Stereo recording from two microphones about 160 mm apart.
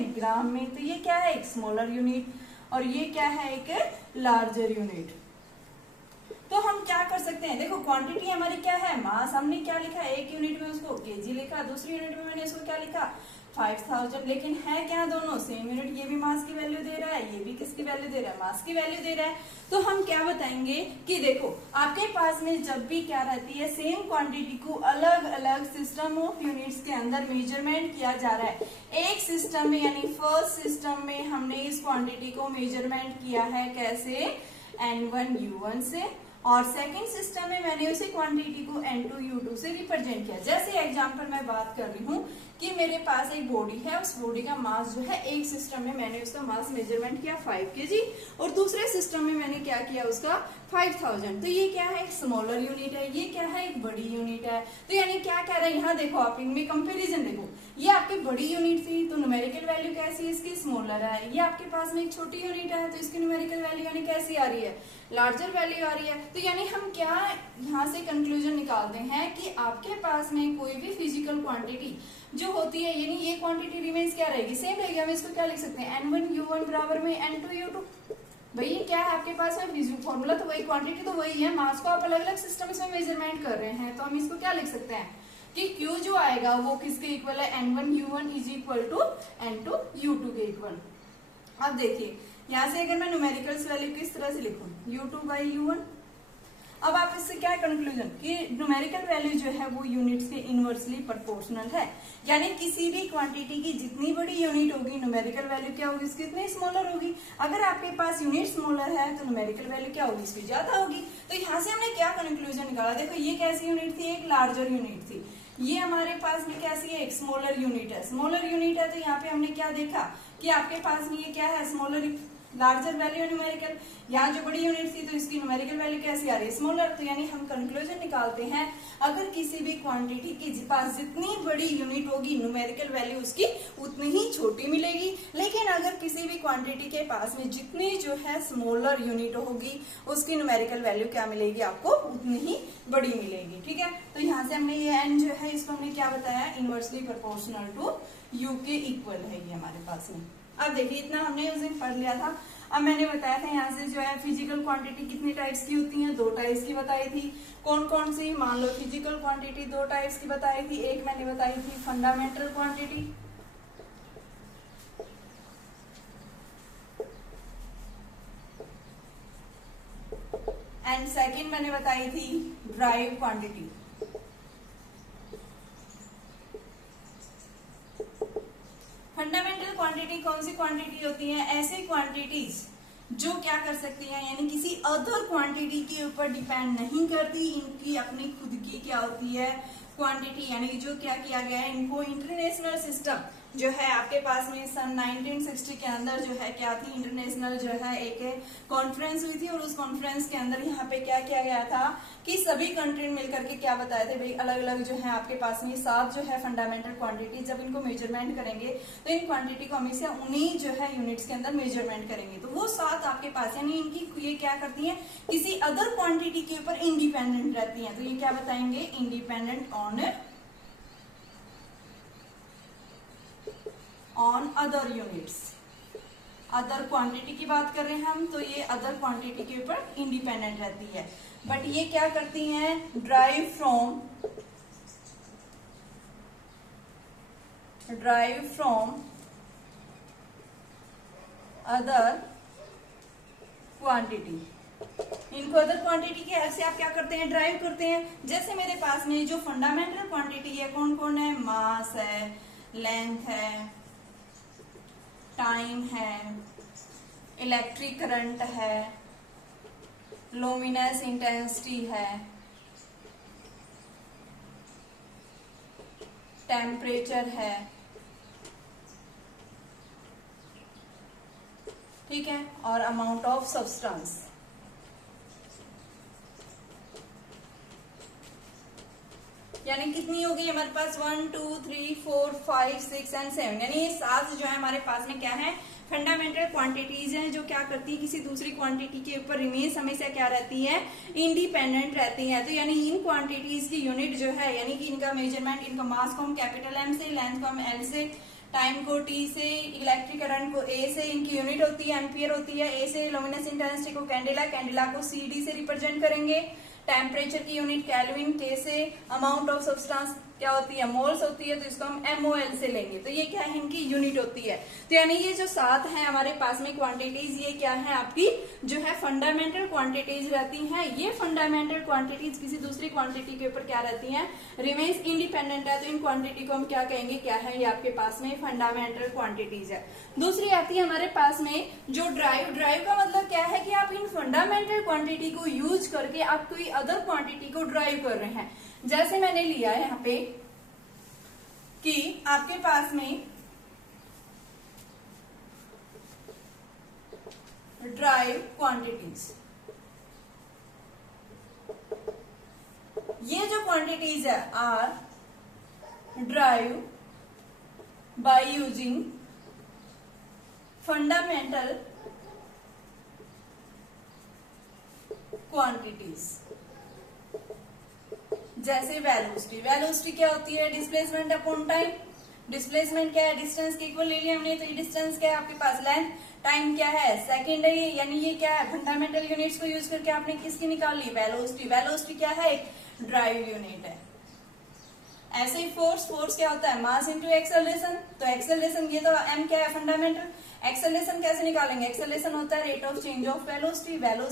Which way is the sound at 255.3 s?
25° left (ahead or behind).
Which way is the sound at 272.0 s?
25° left (ahead or behind).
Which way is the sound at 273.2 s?
15° left (ahead or behind).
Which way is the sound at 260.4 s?
25° left (ahead or behind).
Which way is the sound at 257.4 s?
25° left (ahead or behind).